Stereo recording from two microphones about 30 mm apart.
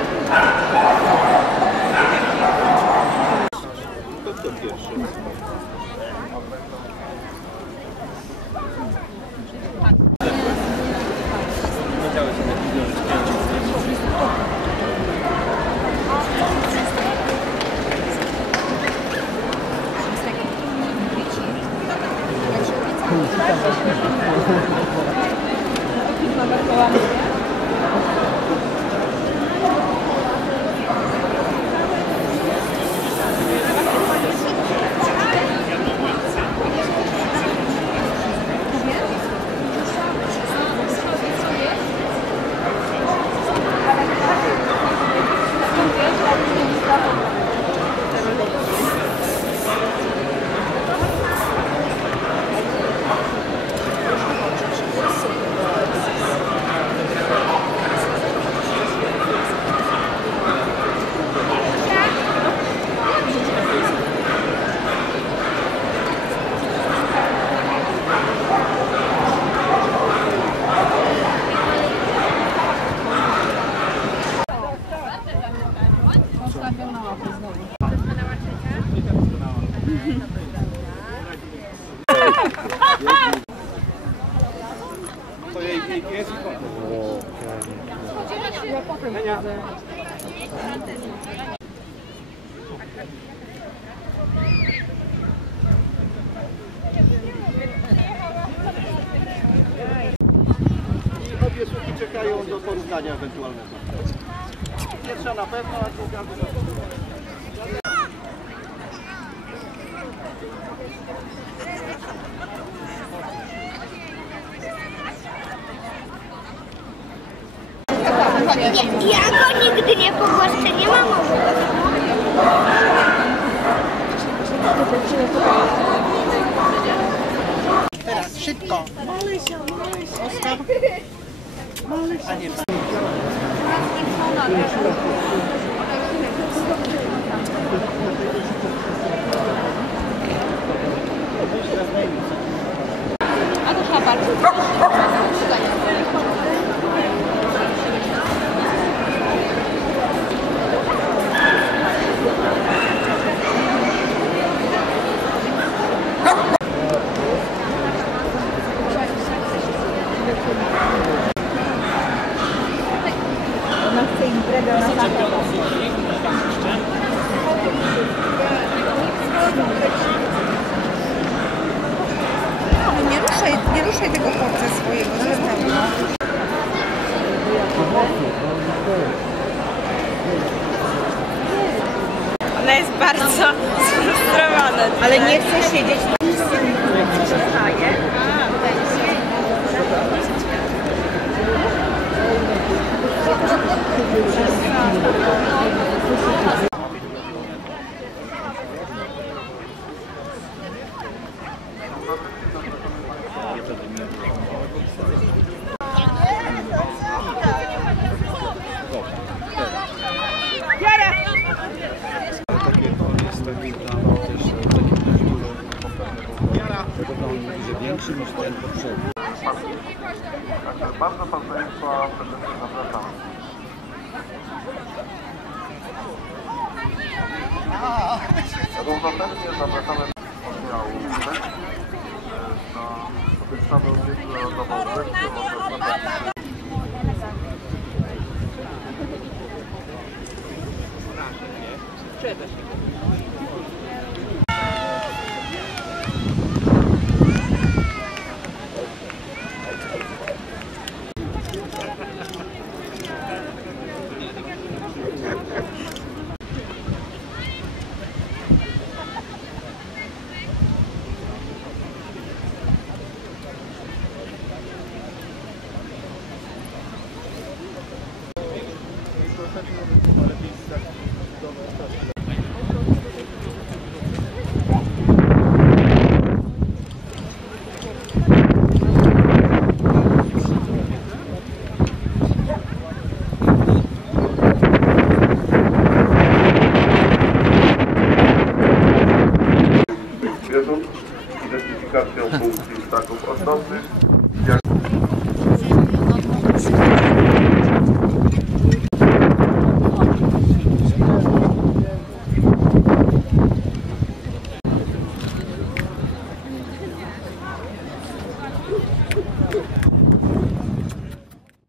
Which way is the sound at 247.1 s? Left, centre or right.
Centre.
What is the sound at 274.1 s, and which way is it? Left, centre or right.
Clip-clop, centre.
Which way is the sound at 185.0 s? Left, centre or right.
Centre.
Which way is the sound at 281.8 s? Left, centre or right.
Left.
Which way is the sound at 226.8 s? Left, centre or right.
Right.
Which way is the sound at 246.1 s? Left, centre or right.
Left.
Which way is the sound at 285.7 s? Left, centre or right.
Centre.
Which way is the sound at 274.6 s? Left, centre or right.
Centre.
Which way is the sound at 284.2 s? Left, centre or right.
Centre.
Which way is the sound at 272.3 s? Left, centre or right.
Centre.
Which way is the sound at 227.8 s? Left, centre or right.
Centre.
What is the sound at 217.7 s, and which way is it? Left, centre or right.
Speech, left.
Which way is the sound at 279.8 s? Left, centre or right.
Centre.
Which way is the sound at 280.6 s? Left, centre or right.
Centre.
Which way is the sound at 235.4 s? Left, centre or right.
Centre.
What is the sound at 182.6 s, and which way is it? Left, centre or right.
Chatter, centre.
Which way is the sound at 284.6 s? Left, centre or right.
Centre.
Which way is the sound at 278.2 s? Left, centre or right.
Centre.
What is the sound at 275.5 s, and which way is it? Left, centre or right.
Wind noise, centre.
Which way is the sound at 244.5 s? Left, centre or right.
Centre.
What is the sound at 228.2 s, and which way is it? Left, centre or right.
Speech, right.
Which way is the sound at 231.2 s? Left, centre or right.
Left.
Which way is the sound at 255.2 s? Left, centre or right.
Right.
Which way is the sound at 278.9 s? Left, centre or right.
Centre.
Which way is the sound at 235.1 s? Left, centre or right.
Centre.